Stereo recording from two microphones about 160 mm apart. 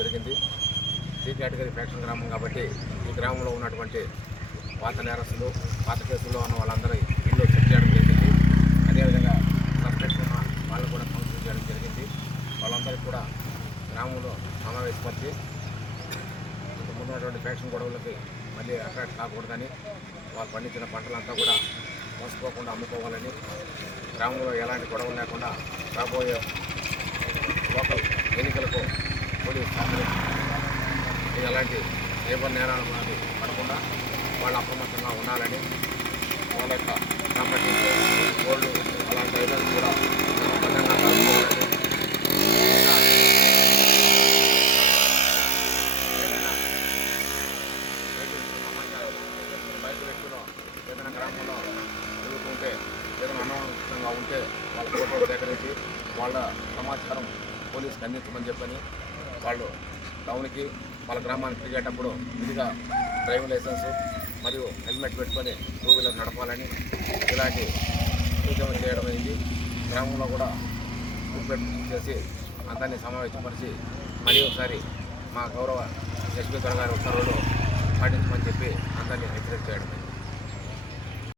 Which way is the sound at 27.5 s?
45° right (ahead or behind).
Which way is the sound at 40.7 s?
90° left.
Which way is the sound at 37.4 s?
90° left.